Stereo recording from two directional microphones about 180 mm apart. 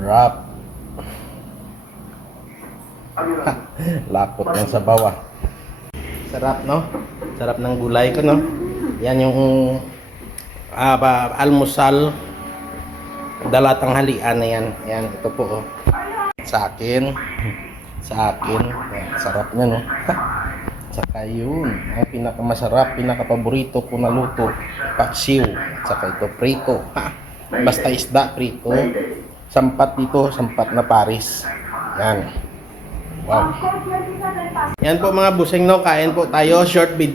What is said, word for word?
Wrap. Lakot ng sabaw ah. Sarap no? Sarap ng gulay ko no? Yan yung uh, almusal dala tanghalian na yan. Yan, ito po oh. Sa akin. Sa akin. Yan, sarap niya no? Saka yun, ang pinakamasarap, pinakapaborito ko na luto, paksiw. Saka ito prito. Ha? Basta isda prito. Sampat dito, sampat na paris. Yan. Wow. Yan po mga busing no, kain po tayo, short video.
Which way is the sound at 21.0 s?
5° right (ahead or behind).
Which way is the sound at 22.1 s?
10° right (ahead or behind).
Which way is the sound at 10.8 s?
Centre (ahead or behind).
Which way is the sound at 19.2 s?
15° right (ahead or behind).